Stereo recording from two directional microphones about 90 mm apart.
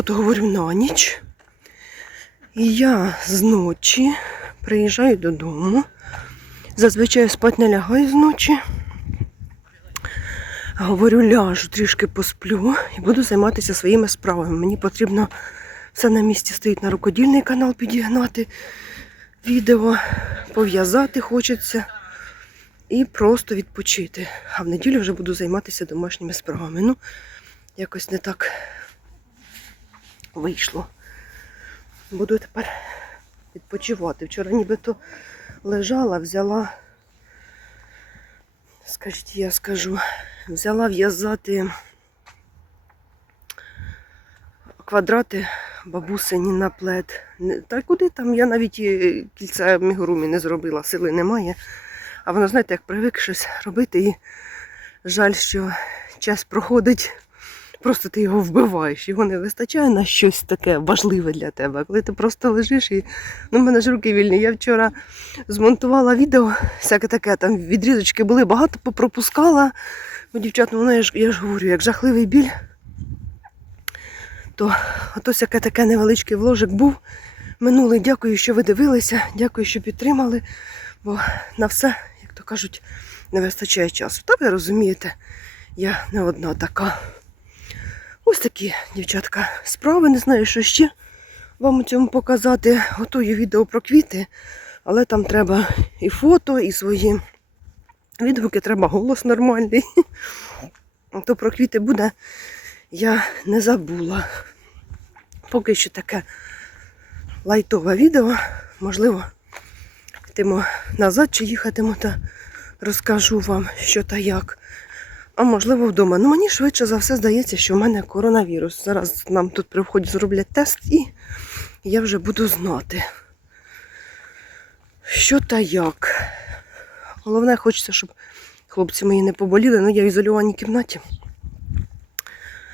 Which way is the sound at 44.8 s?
15° left (ahead or behind).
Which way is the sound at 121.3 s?
20° left (ahead or behind).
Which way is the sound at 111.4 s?
35° left (ahead or behind).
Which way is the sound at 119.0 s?
30° left (ahead or behind).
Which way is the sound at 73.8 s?
85° left.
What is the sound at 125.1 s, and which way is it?
Speech, 60° left (ahead or behind).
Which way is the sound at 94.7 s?
90° left.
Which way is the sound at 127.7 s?
60° left (ahead or behind).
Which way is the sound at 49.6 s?
10° left (ahead or behind).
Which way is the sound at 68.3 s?
30° left (ahead or behind).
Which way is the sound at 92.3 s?
65° left (ahead or behind).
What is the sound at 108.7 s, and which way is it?
Speech, 45° left (ahead or behind).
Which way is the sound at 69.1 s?
60° left (ahead or behind).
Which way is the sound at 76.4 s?
70° left (ahead or behind).